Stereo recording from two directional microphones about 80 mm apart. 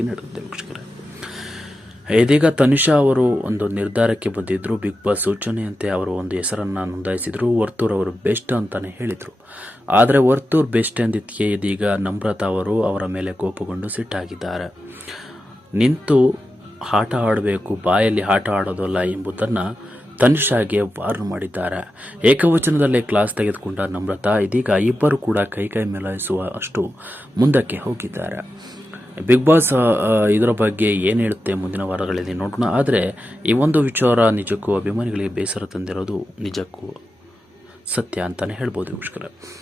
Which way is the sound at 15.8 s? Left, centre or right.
Centre.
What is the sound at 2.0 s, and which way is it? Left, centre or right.
Speech, centre.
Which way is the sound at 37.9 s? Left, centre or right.
Centre.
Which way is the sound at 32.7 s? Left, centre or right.
Centre.